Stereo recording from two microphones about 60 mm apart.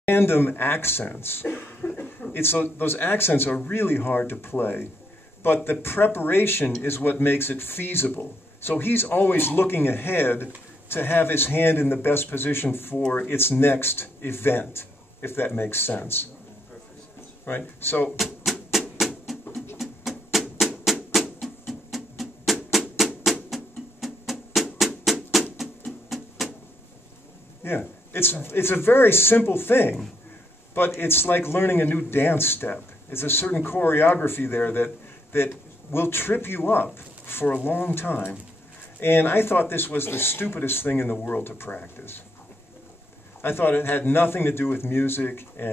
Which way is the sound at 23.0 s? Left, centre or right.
Centre.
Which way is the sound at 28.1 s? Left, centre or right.
Left.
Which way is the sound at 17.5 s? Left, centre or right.
Left.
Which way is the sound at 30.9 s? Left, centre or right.
Left.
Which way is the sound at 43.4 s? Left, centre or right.
Left.